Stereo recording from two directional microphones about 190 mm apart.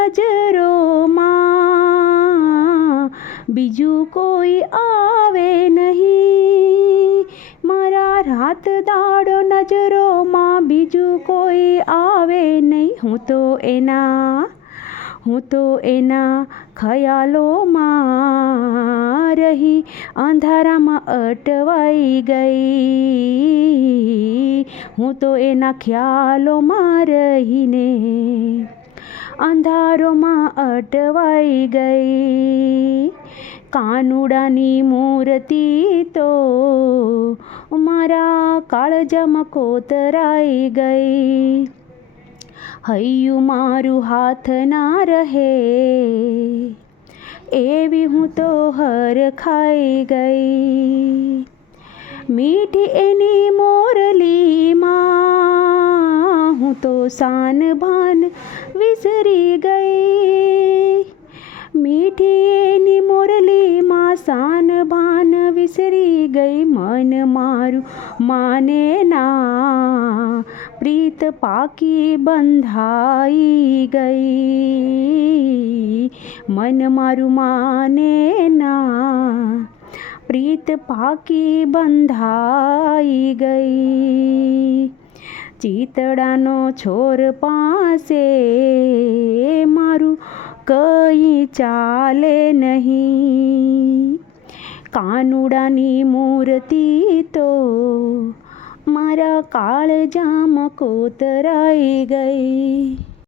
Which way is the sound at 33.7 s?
40° left (ahead or behind).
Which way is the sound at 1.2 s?
45° left (ahead or behind).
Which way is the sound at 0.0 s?
45° left (ahead or behind).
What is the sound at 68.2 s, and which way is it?
Speech, 40° left (ahead or behind).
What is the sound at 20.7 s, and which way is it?
Mantra, 45° left (ahead or behind).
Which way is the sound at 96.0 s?
30° left (ahead or behind).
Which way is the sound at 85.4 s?
40° left (ahead or behind).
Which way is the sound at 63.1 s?
40° left (ahead or behind).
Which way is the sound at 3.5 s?
40° left (ahead or behind).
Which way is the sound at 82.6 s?
45° left (ahead or behind).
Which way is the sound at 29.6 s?
45° left (ahead or behind).